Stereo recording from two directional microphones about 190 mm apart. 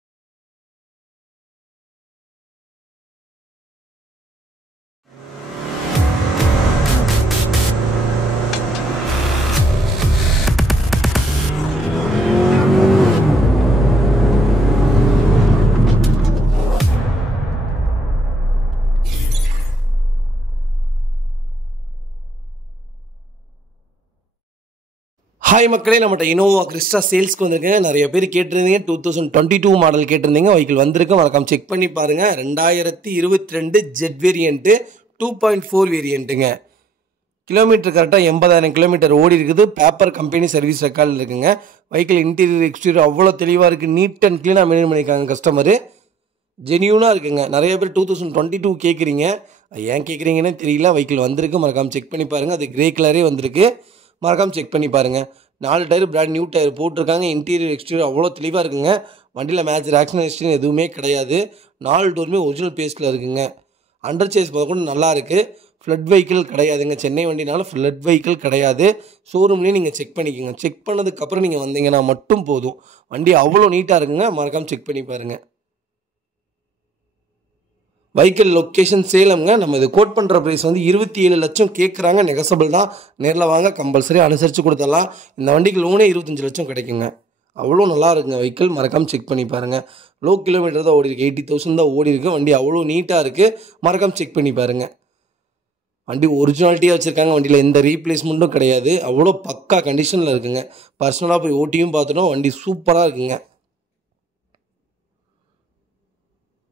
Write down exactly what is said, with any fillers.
Hi மக்களே, நம்மட்ட Innova Crista சேல்ஸ்க்கு வந்திருக்கங்க. நிறைய பேர் கேட்டிருந்தீங்க. twenty twenty-two மாடல் கேட்டிருந்தீங்க. வெஹிக்கிள் வந்திருக்கு. மறக்காம செக் பண்ணி பாருங்க. twenty twenty-two jet variant two point four வேரியன்ட்ங்க. Kilometre கரெக்ட்டா eighty thousand கிலோமீட்டர் ஓடி இருக்குது. பேப்பர் கம்பெனி சர்வீஸ் ரெக்கார்ட்ல இருக்குங்க. வெஹிக்கிள் இன்டீரியர் எக்ஸ்டீரியர் அவ்வளவு தெளிவா இருக்கு. நீட் அண்ட் க்ளீனா மெயின்டைன் பண்ணிருக்காங்க கஸ்டமர். ஜெனியூனா இருக்குங்க. நிறைய பேர் twenty twenty-two கேக்குறீங்க. ஏன் கேக்குறீங்கன்னு தெரியல. வெஹிக்கிள் வந்திருக்கு. மறக்காம செக் பண்ணி பாருங்க. அது கிரே கலரே வந்திருக்கு. மறக்காம செக் பண்ணி பாருங்க. நாலு டயர் பிராண்ட் நியூ டயர் போட்டுருக்காங்க. இன்டீரியர் எக்ஸ்டீரியர் அவ்வளோ தெளிவாக இருக்குங்க. வண்டியில் மேட்ச் ஆக்சிடென்ட் எதுவுமே கிடையாது. நாலு டோருமே ஒரிஜினல் பேஸில் இருக்குங்க. அண்டர் சேஸ் பார்க்க கூட நல்லா இருக்குது. ஃப்ளட் வெஹிக்கிள் கிடையாதுங்க. சென்னை வண்டினால ஃப்ளட் வெஹிக்கிள் கிடையாது. ஷோரூம்லேயும் நீங்கள் செக் பண்ணிக்கோங்க. செக் பண்ணதுக்கப்புறம் நீங்கள் வந்தீங்கன்னா மட்டும் போதும். வண்டி அவ்வளோ நீட்டாக இருக்குங்க. மறக்காமல் செக் பண்ணி பாருங்கள். Vehicle location சேலம்ங்க. நம்ம இது கோட் பண்ணுற ப்ரைஸ் வந்து இருபத்தி ஏழு லட்சம் கேட்குறாங்க. நெகசபிள் தான். நேரில் வாங்க, கம்பல்சரி அனுசரித்து கொடுத்துடலாம். இந்த வண்டிக்கு லோனே இருபத்தஞ்சி லட்சம் கிடைக்குங்க. அவ்வளோ நல்லா இருக்குங்க வெஹிக்கிள். மறக்காமல் செக் பண்ணி பாருங்கள். லோ கிலோமீட்டர் தான் ஓடி இருக்குது. எயிட்டி தௌசண்ட் தான் ஓடி இருக்குது. வண்டி அவ்வளோ நீட்டாக இருக்குது. மறக்காமல் செக் பண்ணி பாருங்கள். வண்டி ஒரிஜினாலிட்டியாக வச்சுருக்காங்க. வண்டியில் எந்த ரீப்ளேஸ்மெண்ட்டும் கிடையாது. அவ்வளோ பக்கா கண்டிஷனில் இருக்குங்க. பர்சனலாக போய் ஓட்டியும் பார்த்துட்டோம். வண்டி சூப்பராக இருக்குங்க.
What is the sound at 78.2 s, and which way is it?
A man's voice, 35° right (ahead or behind).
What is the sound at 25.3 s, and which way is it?
A man's voice, 40° right (ahead or behind).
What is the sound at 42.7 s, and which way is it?
Speech, 40° right (ahead or behind).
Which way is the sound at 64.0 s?
35° right (ahead or behind).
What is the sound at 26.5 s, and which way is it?
A man's voice, 50° right (ahead or behind).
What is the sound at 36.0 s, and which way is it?
Speech, 55° right (ahead or behind).